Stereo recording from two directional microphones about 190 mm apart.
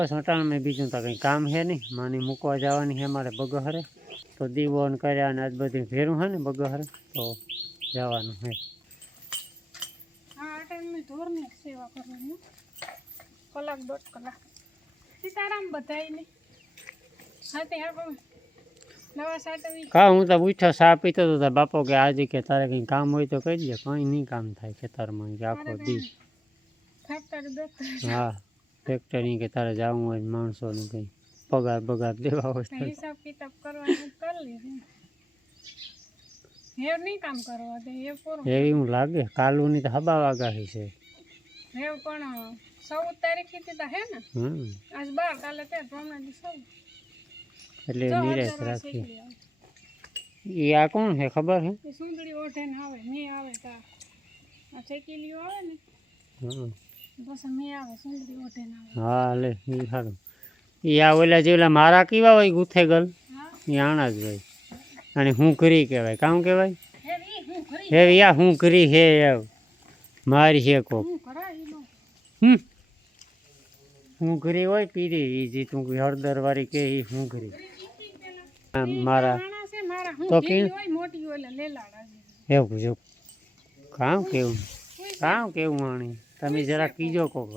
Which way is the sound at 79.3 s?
10° right (ahead or behind).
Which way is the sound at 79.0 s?
5° left (ahead or behind).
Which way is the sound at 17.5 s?
5° right (ahead or behind).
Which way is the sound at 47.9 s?
5° right (ahead or behind).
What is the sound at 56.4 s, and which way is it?
Speech, 5° right (ahead or behind).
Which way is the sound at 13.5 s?
5° right (ahead or behind).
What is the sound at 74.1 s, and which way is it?
Speech, 15° right (ahead or behind).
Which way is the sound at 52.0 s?
45° right (ahead or behind).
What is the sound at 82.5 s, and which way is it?
Speech, 10° left (ahead or behind).